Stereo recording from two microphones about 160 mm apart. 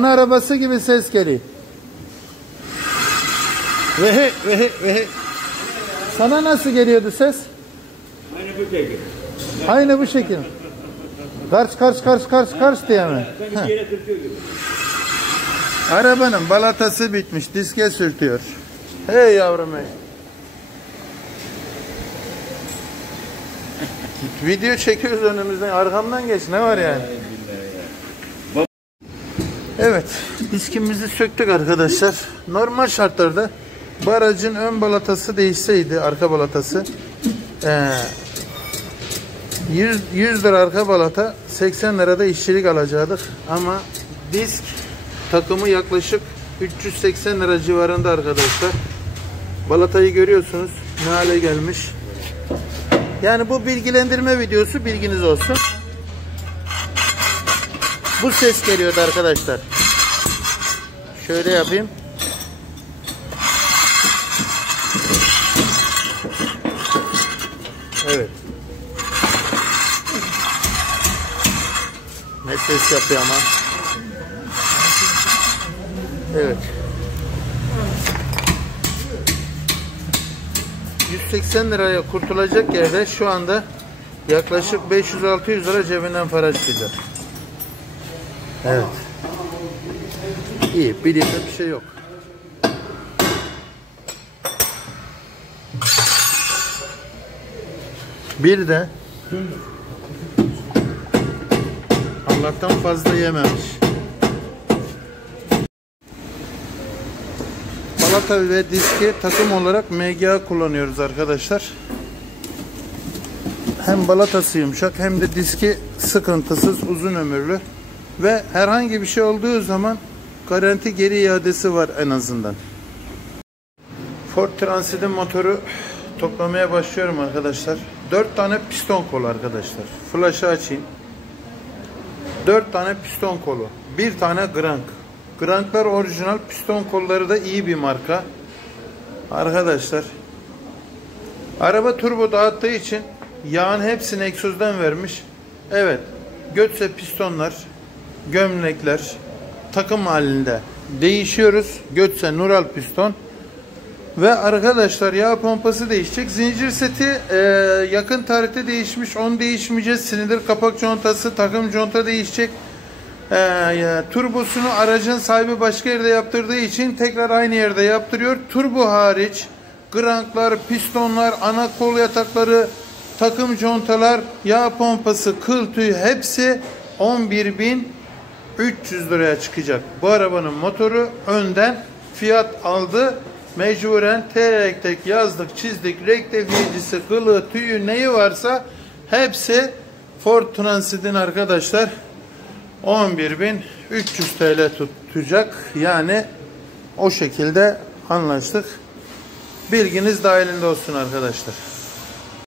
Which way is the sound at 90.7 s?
15° right (ahead or behind).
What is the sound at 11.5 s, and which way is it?
A man's voice, 30° right (ahead or behind).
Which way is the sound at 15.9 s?
15° right (ahead or behind).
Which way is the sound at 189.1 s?
10° right (ahead or behind).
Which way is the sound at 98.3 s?
10° right (ahead or behind).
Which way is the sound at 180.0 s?
Centre (ahead or behind).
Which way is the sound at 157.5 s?
5° right (ahead or behind).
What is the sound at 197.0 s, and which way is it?
A man's voice, 25° right (ahead or behind).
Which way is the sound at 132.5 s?
10° right (ahead or behind).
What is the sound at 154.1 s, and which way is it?
A man's voice, 10° right (ahead or behind).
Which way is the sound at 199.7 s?
15° right (ahead or behind).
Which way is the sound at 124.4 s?
10° right (ahead or behind).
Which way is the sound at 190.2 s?
25° right (ahead or behind).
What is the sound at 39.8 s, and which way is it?
A man's voice, 10° right (ahead or behind).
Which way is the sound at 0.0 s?
30° right (ahead or behind).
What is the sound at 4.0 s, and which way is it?
Speech, 35° right (ahead or behind).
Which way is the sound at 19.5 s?
15° left (ahead or behind).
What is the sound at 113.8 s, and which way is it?
Speech, 20° right (ahead or behind).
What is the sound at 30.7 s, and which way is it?
A man's voice, 5° right (ahead or behind).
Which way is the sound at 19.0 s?
5° right (ahead or behind).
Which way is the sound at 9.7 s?
30° right (ahead or behind).